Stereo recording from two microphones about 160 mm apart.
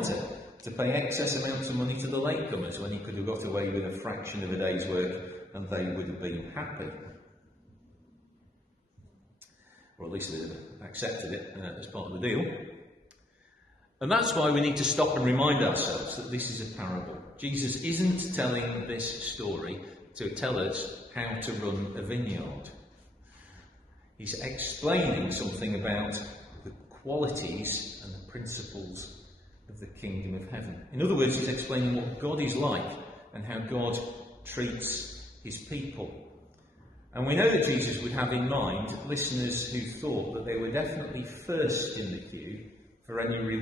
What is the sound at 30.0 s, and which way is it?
A man's voice, 15° right (ahead or behind).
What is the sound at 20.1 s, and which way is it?
A man's voice, 5° right (ahead or behind).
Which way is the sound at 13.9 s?
5° right (ahead or behind).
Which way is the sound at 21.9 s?
10° right (ahead or behind).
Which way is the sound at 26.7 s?
15° right (ahead or behind).